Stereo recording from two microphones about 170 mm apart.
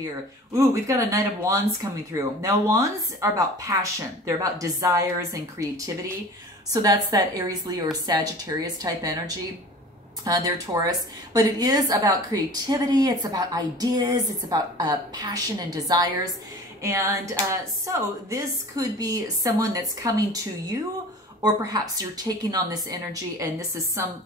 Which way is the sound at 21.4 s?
20° right (ahead or behind).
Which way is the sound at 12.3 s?
25° right (ahead or behind).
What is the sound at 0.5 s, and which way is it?
Speech, 20° right (ahead or behind).